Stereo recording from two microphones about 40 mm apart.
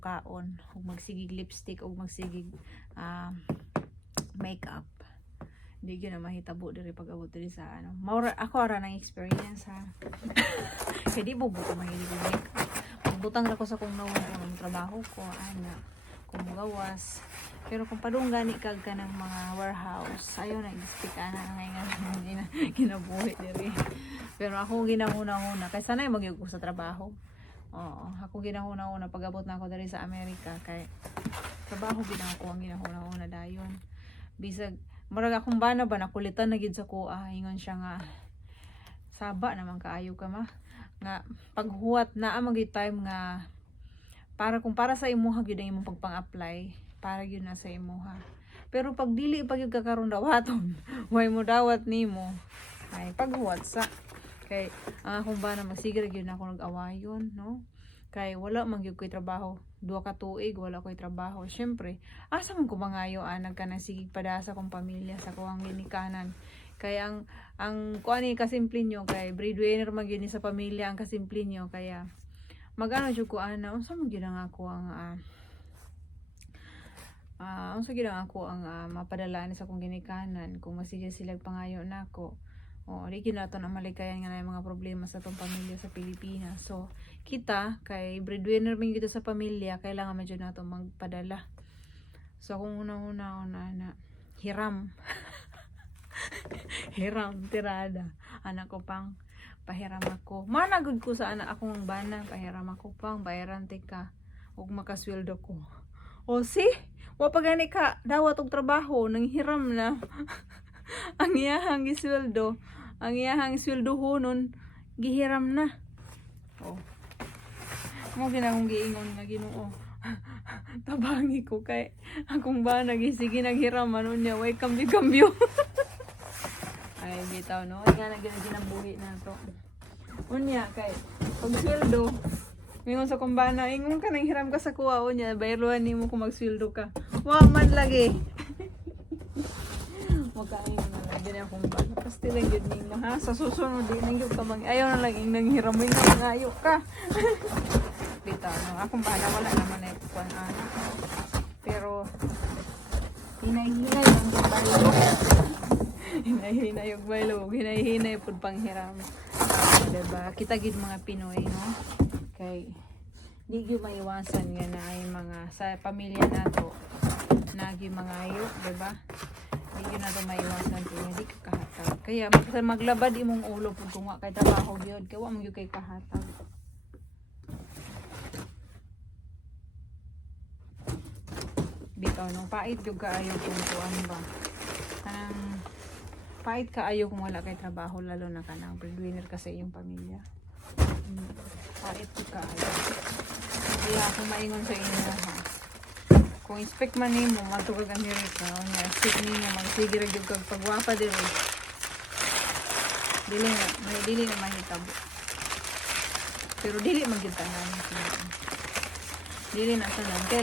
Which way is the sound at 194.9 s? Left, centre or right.
Right.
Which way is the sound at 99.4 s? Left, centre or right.
Left.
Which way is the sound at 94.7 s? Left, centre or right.
Left.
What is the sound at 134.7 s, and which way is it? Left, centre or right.
Speech, left.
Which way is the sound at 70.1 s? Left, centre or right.
Left.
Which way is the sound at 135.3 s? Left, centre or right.
Centre.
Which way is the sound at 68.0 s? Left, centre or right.
Left.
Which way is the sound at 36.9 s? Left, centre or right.
Left.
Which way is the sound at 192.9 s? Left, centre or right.
Right.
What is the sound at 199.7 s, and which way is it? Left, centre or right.
Speech, right.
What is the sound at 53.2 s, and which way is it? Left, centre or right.
Speech, left.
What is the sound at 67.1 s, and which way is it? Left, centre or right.
Speech, left.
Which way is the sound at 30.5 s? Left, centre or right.
Left.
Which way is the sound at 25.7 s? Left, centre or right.
Left.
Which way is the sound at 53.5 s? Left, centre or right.
Left.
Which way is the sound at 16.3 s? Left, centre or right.
Centre.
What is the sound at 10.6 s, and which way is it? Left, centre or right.
Speech, left.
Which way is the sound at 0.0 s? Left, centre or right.
Left.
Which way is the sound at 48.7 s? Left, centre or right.
Left.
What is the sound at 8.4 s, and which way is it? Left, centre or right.
Speech, left.